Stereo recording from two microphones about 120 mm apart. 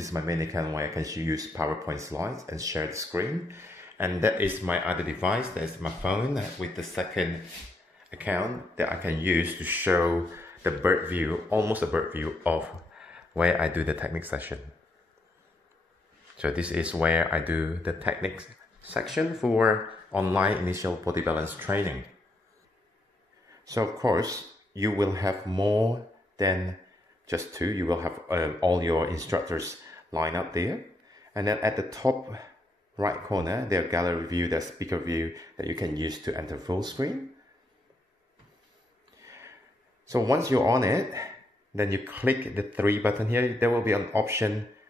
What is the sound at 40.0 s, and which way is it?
Speech, 30° right (ahead or behind).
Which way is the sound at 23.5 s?
30° right (ahead or behind).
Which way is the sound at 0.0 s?
25° right (ahead or behind).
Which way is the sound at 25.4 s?
40° right (ahead or behind).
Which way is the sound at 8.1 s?
15° right (ahead or behind).